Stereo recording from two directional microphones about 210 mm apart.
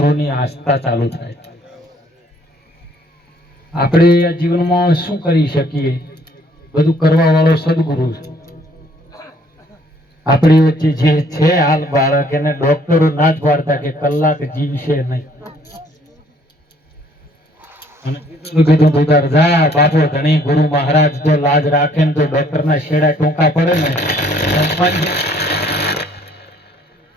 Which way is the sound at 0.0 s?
50° left (ahead or behind).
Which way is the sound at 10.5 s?
45° left (ahead or behind).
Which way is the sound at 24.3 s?
55° left (ahead or behind).